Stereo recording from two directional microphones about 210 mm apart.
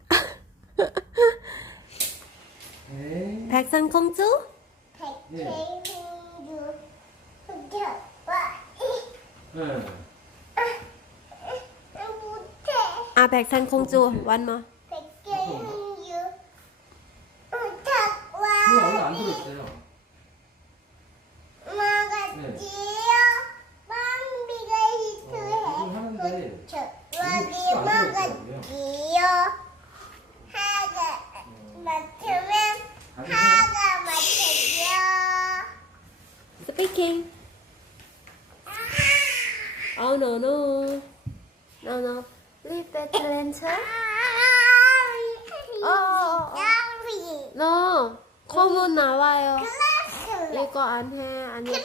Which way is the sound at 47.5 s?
20° left (ahead or behind).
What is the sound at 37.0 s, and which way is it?
A woman's voice, 25° left (ahead or behind).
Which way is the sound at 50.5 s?
20° left (ahead or behind).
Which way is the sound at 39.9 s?
25° left (ahead or behind).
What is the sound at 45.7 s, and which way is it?
Babbling, 15° left (ahead or behind).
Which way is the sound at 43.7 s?
Centre (ahead or behind).